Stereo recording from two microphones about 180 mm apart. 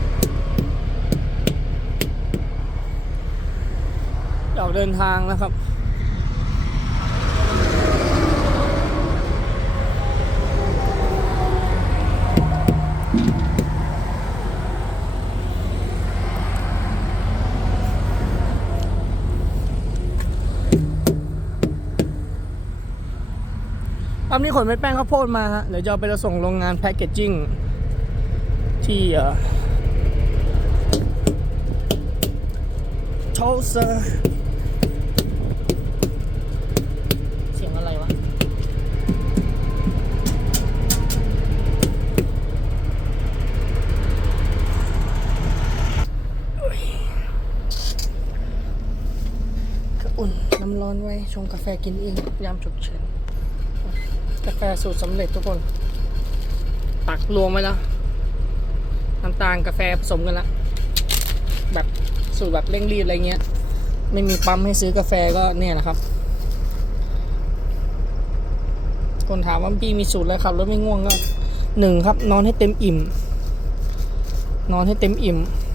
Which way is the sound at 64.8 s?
30° right (ahead or behind).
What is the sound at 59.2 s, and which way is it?
A woman's voice, centre (ahead or behind).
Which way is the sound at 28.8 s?
25° right (ahead or behind).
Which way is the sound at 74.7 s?
35° right (ahead or behind).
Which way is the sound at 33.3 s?
40° right (ahead or behind).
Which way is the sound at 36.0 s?
10° left (ahead or behind).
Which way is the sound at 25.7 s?
25° right (ahead or behind).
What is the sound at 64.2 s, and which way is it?
Speech, 15° right (ahead or behind).